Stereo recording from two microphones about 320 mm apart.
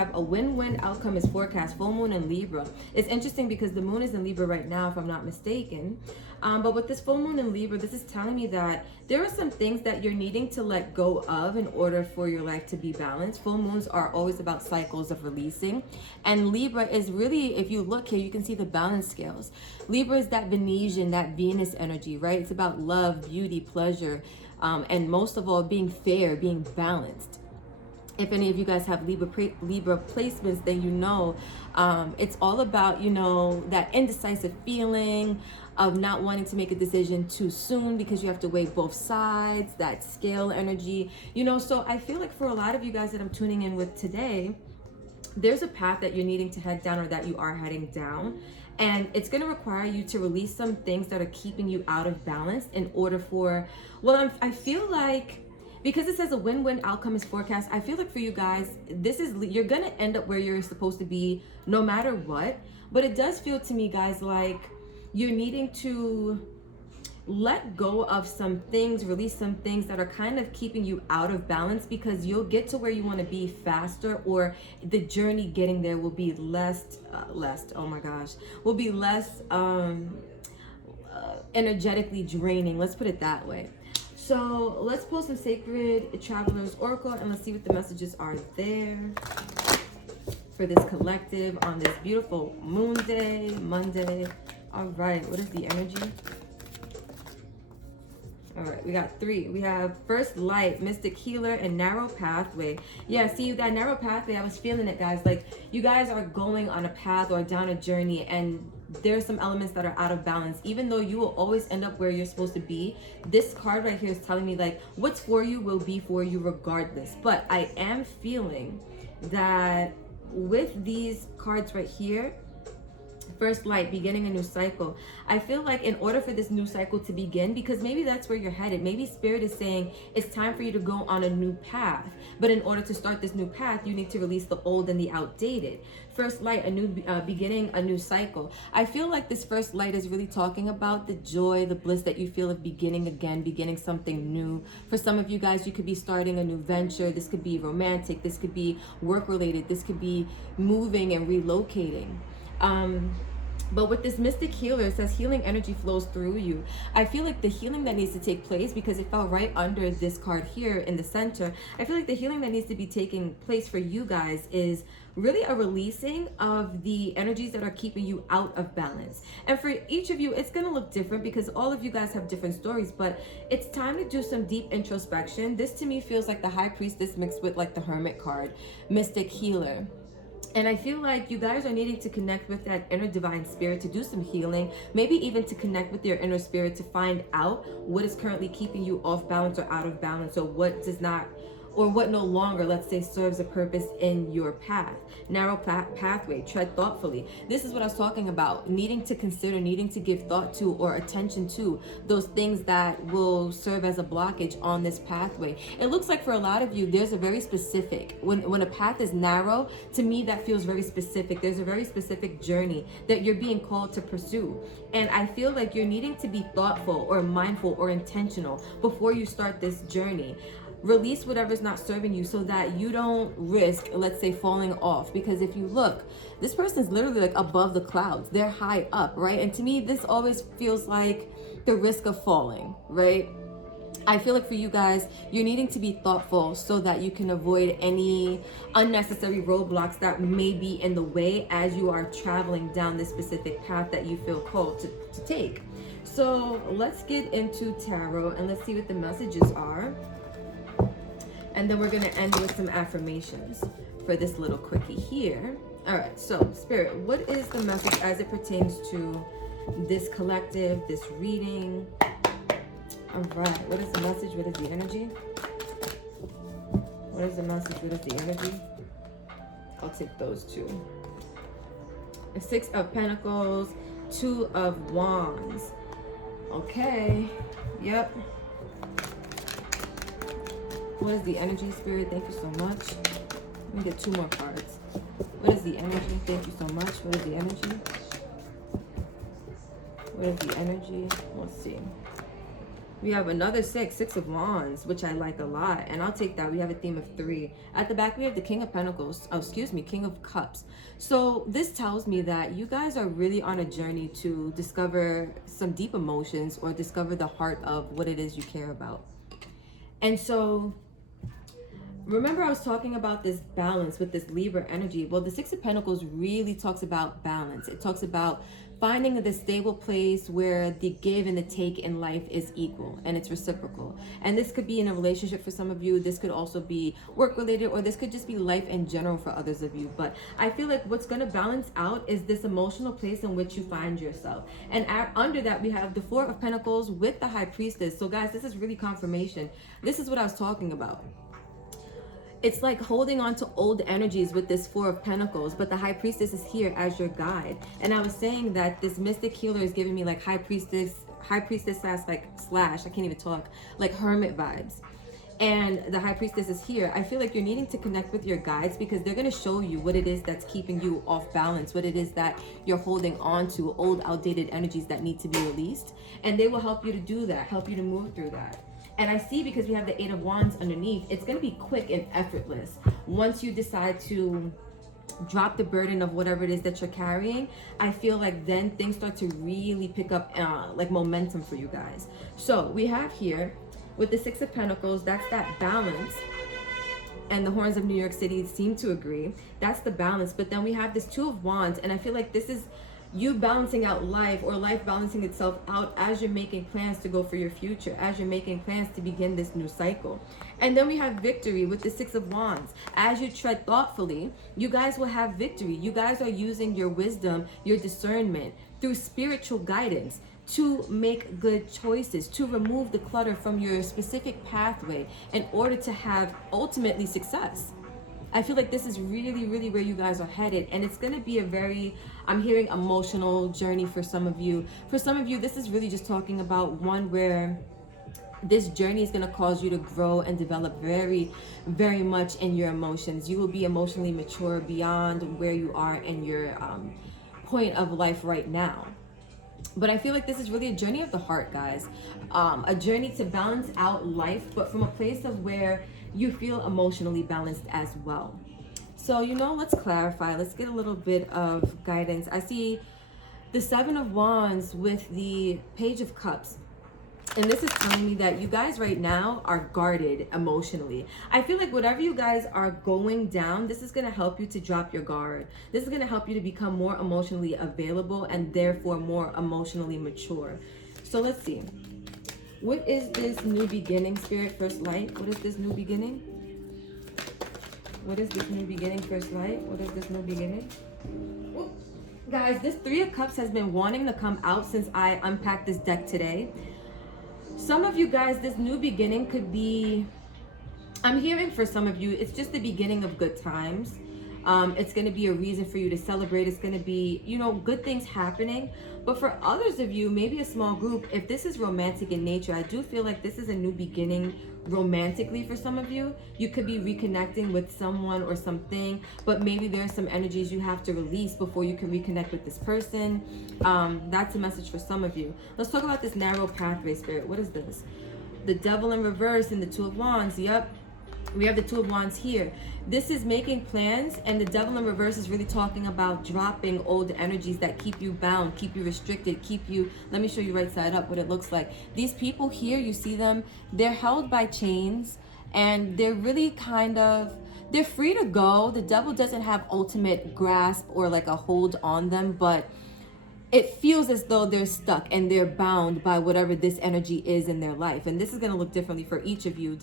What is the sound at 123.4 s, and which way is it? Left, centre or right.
A woman's voice, centre.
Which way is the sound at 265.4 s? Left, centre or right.
Centre.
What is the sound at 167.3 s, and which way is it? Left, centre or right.
A woman's voice, centre.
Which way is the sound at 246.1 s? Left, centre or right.
Centre.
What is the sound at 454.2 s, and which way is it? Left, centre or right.
A woman's voice, centre.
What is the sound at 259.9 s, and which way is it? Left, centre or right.
A woman's voice, centre.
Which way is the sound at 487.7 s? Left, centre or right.
Centre.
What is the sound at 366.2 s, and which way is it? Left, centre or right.
A woman's voice, centre.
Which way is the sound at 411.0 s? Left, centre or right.
Centre.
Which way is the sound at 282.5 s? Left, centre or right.
Centre.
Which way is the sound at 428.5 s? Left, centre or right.
Centre.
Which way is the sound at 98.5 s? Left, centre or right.
Centre.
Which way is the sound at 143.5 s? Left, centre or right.
Centre.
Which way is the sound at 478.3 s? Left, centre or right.
Centre.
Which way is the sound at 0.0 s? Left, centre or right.
Centre.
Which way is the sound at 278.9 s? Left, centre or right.
Centre.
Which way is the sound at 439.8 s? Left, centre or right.
Centre.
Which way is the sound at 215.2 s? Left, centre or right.
Centre.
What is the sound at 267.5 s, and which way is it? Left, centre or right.
Speech, centre.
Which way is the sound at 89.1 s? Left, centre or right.
Centre.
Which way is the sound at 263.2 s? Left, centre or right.
Centre.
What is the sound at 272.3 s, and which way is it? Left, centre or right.
Speech, centre.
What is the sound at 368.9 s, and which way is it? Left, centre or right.
A woman's voice, centre.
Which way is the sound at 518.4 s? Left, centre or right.
Centre.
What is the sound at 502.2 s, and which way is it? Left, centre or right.
A woman's voice, centre.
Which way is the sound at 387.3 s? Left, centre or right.
Centre.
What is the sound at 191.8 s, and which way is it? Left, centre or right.
Speech, centre.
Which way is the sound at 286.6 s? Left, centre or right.
Centre.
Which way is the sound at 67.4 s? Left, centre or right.
Centre.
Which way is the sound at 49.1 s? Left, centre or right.
Centre.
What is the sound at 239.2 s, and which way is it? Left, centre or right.
A woman's voice, centre.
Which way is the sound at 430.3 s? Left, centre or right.
Centre.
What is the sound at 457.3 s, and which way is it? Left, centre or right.
Speech, centre.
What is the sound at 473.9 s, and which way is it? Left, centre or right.
A woman's voice, centre.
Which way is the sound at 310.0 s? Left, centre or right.
Centre.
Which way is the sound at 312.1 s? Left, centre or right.
Centre.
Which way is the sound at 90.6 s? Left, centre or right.
Centre.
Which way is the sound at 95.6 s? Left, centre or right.
Centre.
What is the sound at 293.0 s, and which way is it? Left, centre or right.
A woman's voice, centre.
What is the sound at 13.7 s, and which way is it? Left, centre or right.
Speech, centre.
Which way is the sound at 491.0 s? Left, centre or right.
Centre.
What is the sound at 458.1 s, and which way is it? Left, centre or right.
A woman's voice, centre.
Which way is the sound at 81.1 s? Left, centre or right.
Centre.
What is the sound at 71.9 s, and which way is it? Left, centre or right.
A woman's voice, centre.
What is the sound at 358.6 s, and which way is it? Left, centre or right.
Speech, centre.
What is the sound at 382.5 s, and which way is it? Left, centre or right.
A woman's voice, centre.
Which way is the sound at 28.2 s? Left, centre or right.
Centre.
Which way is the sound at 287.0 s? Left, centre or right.
Centre.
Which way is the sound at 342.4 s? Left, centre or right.
Centre.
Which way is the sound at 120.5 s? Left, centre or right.
Centre.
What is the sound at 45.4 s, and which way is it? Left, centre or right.
A woman's voice, centre.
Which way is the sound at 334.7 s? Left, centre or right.
Centre.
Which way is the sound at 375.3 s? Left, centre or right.
Centre.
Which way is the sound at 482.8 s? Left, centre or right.
Centre.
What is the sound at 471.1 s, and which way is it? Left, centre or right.
A woman's voice, centre.